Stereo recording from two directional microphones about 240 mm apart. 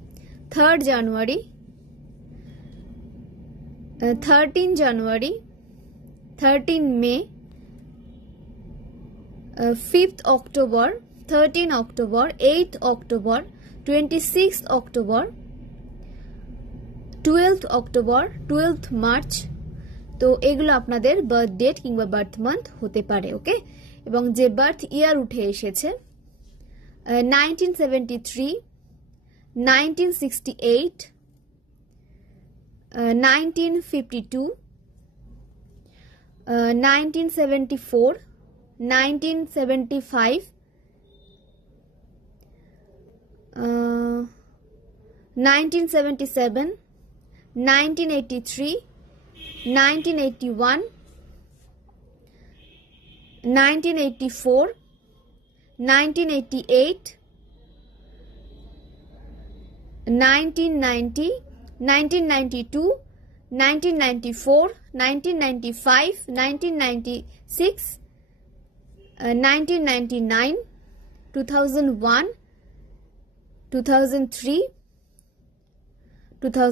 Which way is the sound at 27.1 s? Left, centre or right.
Right.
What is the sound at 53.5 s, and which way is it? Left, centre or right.
A woman's voice, right.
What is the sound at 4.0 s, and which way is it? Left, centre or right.
A woman's voice, right.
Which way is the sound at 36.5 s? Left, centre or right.
Right.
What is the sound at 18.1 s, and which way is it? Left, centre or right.
A woman's voice, right.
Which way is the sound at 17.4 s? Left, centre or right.
Right.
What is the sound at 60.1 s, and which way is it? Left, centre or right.
A woman's voice, right.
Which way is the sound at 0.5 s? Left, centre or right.
Right.